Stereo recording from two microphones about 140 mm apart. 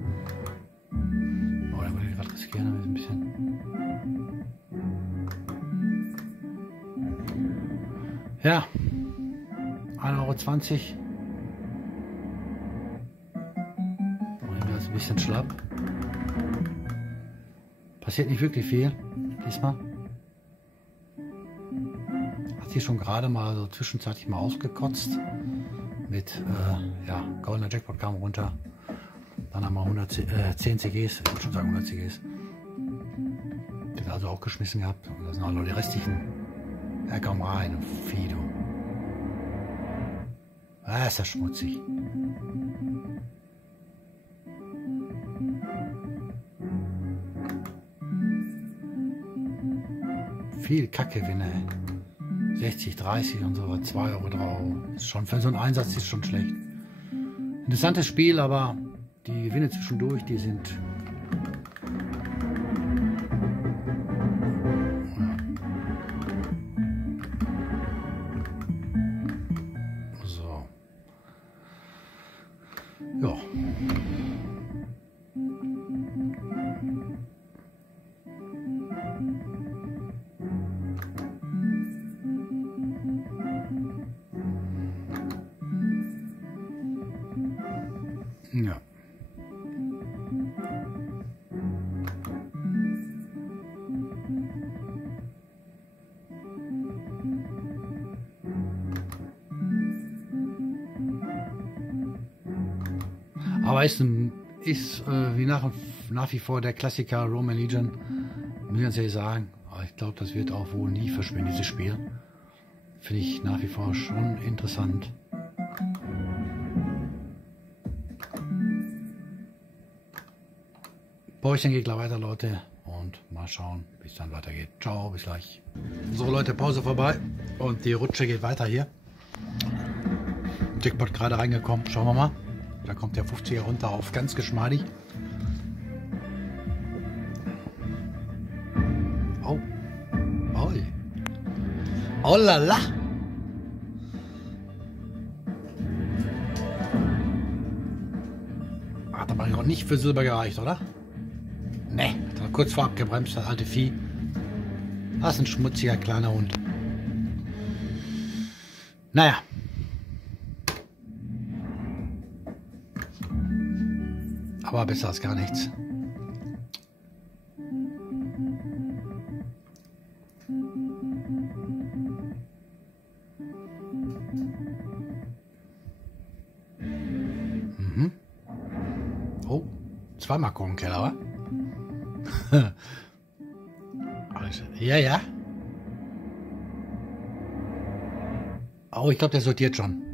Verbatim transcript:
Oh, da würde ich gerade riskieren, aber ein bisschen. Ja, ein Euro zwanzig. Oh, ist ein bisschen schlapp. Passiert nicht wirklich viel diesmal. Hat hier schon gerade mal so zwischenzeitlich mal ausgekotzt. Mit äh, ja, goldener Jackpot kam runter. Dann haben wir hundertzehn C Gs, ich würde schon sagen hundert C Gs. Den also auch geschmissen gehabt. Und da sind auch nur die restlichen. Ja, komm rein, Fido. Ah, ist ja schmutzig. Viel Kackgewinne. sechzig, dreißig und so, zwei Euro drauf. Ist schon für so einen Einsatz ist schon schlecht. Interessantes Spiel, aber die Gewinne zwischendurch, die sind ja. So. Ja. Ja. Aber ist, ein, ist äh, wie nach, nach wie vor der Klassiker Roman Legion, muss ich ganz ehrlich sagen. Aber ich glaube, das wird auch wohl nie verschwinden, dieses Spiel. Finde ich nach wie vor schon interessant. Bei euch dann geht gleich weiter, Leute, und mal schauen, wie es dann weitergeht. Ciao, bis gleich. So, Leute, Pause vorbei und die Rutsche geht weiter hier. Jackpot gerade reingekommen, schauen wir mal. Da kommt der fünfziger runter auf ganz geschmeidig. Oh, oi. Oh la la. Hat aber noch nicht für Silber gereicht, oder? Ne, hat er kurz vor abgebremst, das alte Vieh. Das ist ein schmutziger kleiner Hund. Naja. Aber besser als gar nichts. Mhm. Oh, zweimal Kohlenkeller, wa? Ja, ja. Oh, ich glaube, der sortiert schon.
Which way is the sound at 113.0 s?
5° right (ahead or behind).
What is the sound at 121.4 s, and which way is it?
Speech, 5° right (ahead or behind).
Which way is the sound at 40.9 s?
15° right (ahead or behind).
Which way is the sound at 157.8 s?
Centre (ahead or behind).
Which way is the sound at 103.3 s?
5° right (ahead or behind).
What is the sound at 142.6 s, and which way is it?
Speech, centre (ahead or behind).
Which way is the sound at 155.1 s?
Centre (ahead or behind).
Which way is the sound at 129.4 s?
Centre (ahead or behind).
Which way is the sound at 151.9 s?
Centre (ahead or behind).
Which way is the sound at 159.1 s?
Centre (ahead or behind).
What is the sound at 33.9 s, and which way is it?
Speech, 10° right (ahead or behind).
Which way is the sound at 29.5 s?
20° right (ahead or behind).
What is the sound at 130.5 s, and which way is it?
Speech, centre (ahead or behind).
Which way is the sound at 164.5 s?
Centre (ahead or behind).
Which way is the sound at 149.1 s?
Centre (ahead or behind).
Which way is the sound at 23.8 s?
10° right (ahead or behind).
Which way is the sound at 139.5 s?
5° right (ahead or behind).